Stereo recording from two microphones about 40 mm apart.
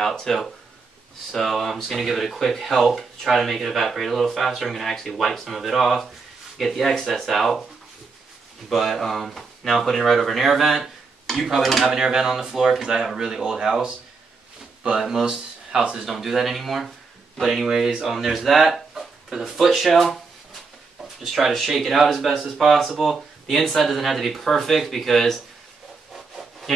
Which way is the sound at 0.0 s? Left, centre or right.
Centre.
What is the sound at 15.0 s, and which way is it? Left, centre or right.
Speech, centre.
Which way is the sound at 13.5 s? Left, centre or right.
Centre.